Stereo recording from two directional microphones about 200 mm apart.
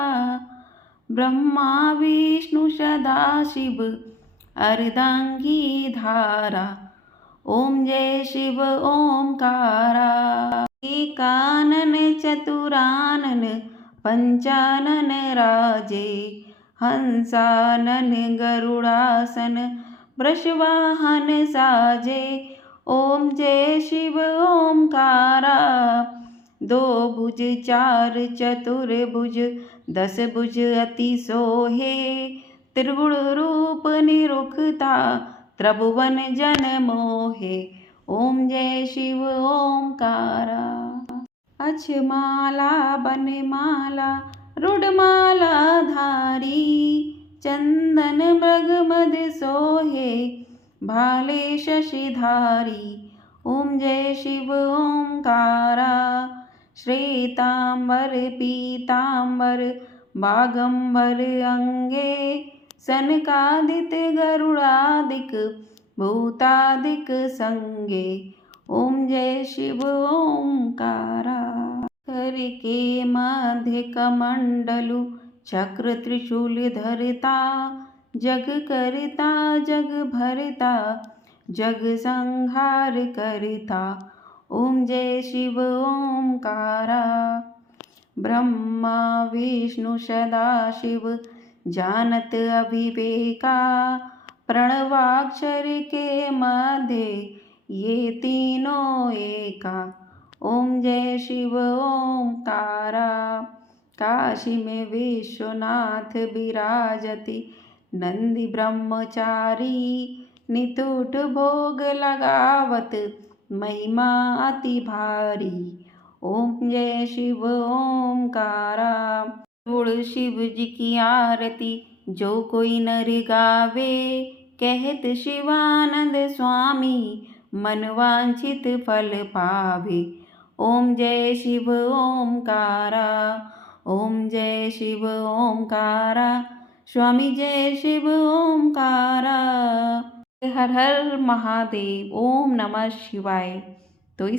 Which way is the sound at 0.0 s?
10° left (ahead or behind).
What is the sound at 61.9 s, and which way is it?
Music, 15° left (ahead or behind).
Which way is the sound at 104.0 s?
15° left (ahead or behind).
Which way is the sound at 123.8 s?
10° left (ahead or behind).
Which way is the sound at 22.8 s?
15° left (ahead or behind).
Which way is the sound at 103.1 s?
15° left (ahead or behind).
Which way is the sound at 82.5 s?
15° left (ahead or behind).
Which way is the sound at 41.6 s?
20° left (ahead or behind).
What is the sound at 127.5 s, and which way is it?
Speech, 10° left (ahead or behind).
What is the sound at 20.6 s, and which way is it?
Music, 15° left (ahead or behind).